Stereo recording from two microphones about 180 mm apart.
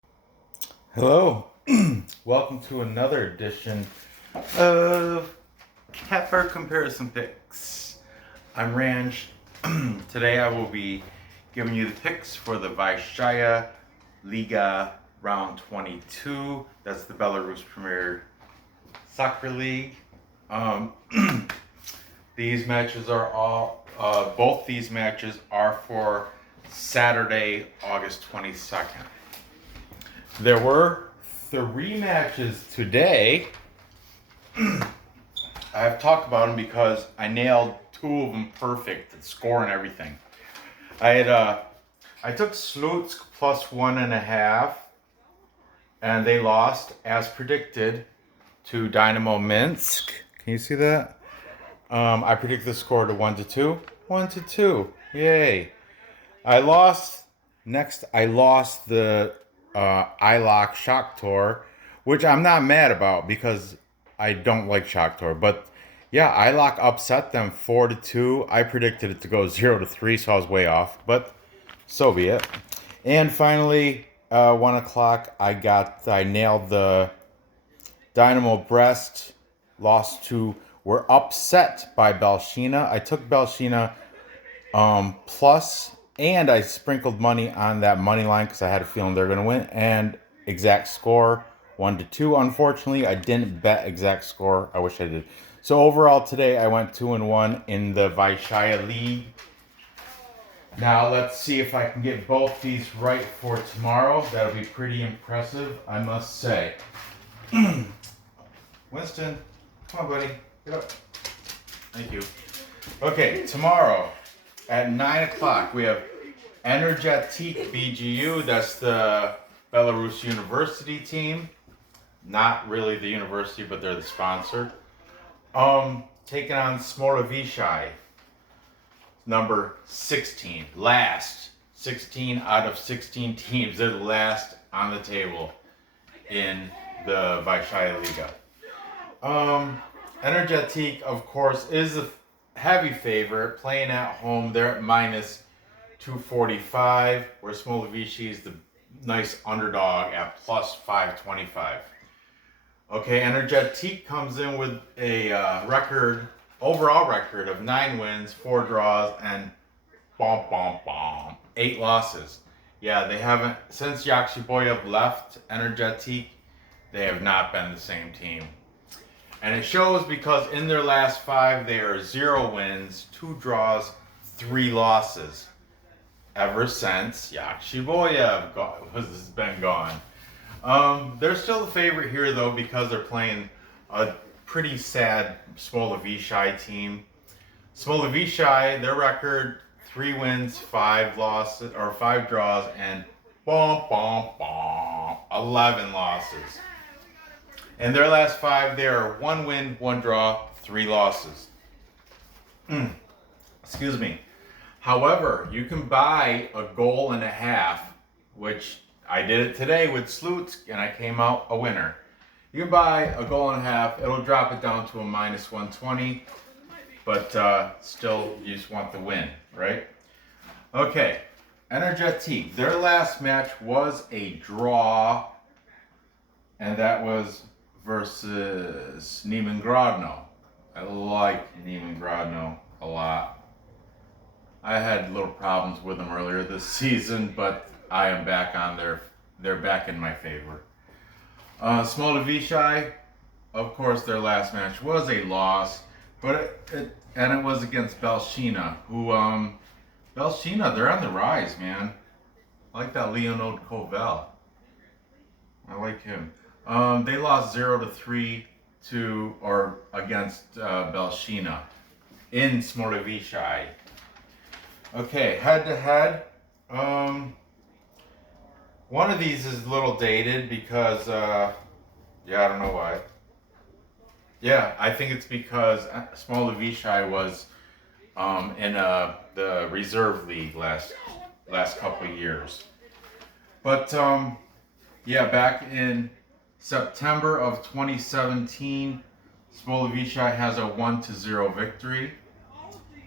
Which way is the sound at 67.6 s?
45° left (ahead or behind).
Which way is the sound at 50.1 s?
60° left (ahead or behind).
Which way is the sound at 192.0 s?
15° left (ahead or behind).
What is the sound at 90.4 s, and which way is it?
Speech, 30° left (ahead or behind).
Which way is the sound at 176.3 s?
20° left (ahead or behind).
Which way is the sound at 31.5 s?
65° left (ahead or behind).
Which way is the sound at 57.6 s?
55° left (ahead or behind).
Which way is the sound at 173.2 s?
5° left (ahead or behind).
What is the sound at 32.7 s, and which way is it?
Speech, 60° left (ahead or behind).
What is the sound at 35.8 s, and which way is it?
Speech, centre (ahead or behind).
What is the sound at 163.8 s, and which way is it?
Speech, 20° left (ahead or behind).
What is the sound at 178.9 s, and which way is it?
Quack, 15° left (ahead or behind).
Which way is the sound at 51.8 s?
45° left (ahead or behind).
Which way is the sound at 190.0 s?
10° left (ahead or behind).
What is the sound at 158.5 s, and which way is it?
Quack, 15° left (ahead or behind).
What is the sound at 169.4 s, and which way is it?
Quack, 15° left (ahead or behind).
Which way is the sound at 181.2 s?
15° left (ahead or behind).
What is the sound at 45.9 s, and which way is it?
Speech, 10° left (ahead or behind).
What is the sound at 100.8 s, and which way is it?
Speech, 60° left (ahead or behind).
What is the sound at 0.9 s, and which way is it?
Speech, 45° left (ahead or behind).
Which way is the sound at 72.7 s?
40° left (ahead or behind).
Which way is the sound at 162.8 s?
15° left (ahead or behind).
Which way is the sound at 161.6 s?
20° left (ahead or behind).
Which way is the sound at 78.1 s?
35° left (ahead or behind).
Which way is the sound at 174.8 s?
20° left (ahead or behind).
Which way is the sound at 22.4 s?
Centre (ahead or behind).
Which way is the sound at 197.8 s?
15° left (ahead or behind).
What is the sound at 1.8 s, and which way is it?
Speech, 60° left (ahead or behind).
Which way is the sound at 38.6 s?
15° right (ahead or behind).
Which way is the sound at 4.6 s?
15° left (ahead or behind).